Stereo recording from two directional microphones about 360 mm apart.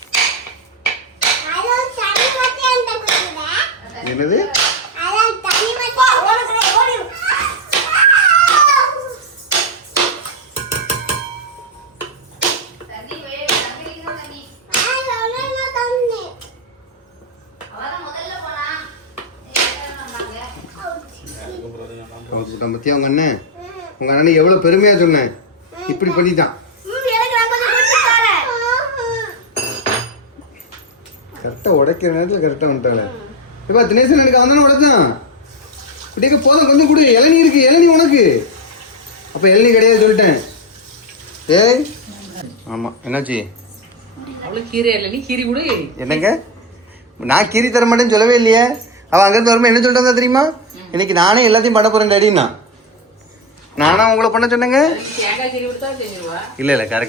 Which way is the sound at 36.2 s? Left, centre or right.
Left.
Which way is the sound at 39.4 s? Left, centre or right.
Left.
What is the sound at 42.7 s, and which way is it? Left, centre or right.
Speech, centre.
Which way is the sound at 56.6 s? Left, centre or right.
Centre.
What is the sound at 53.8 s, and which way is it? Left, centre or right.
Speech, centre.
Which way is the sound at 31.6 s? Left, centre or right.
Centre.